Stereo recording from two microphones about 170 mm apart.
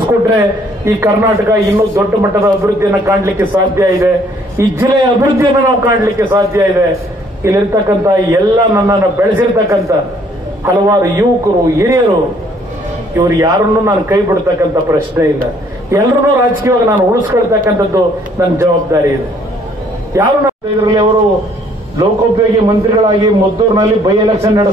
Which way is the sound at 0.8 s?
15° right (ahead or behind).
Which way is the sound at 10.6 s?
15° right (ahead or behind).